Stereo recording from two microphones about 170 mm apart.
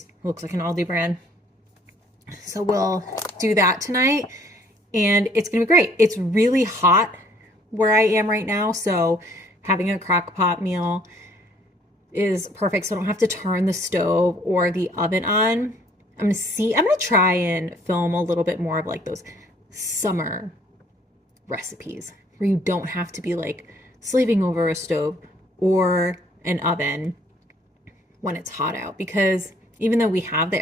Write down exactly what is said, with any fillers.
Looks like an Aldi brand. So we'll do that tonight and it's gonna be great. It's really hot where I am right now, so having a crock pot meal is perfect. So I don't have to turn the stove or the oven on. I'm gonna see, I'm gonna try and film a little bit more of like those summer recipes where you don't have to be like slaving over a stove or an oven when it's hot out, because even though we have the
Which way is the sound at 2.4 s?
20° right (ahead or behind).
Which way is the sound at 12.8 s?
15° right (ahead or behind).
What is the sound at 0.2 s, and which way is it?
Speech, 15° right (ahead or behind).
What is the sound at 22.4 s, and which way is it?
A woman's voice, 15° right (ahead or behind).